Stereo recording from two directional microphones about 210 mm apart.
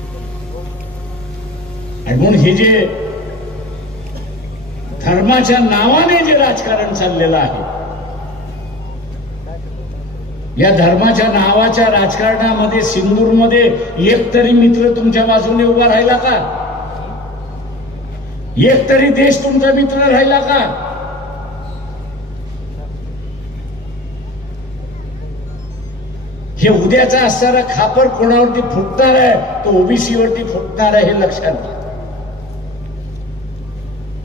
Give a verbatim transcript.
आणि म्हणून हे जे धर्माच्या नावाने जे राजकारण चाललेलं आहे, या धर्माच्या नावाच्या राजकारणामध्ये सिंदूरमध्ये एक तरी मित्र तुमच्या बाजूने उभा राहिला का? एक तरी देश तुमचा मित्र राहिला का? हे उद्याचा असणारा खापर कोणावरती फुटणार आहे, तो ओबीसीवरती फुटणार आहे, हे लक्षात घ्या.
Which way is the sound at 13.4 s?
40° left (ahead or behind).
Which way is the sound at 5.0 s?
45° left (ahead or behind).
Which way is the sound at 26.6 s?
40° left (ahead or behind).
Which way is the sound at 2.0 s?
40° left (ahead or behind).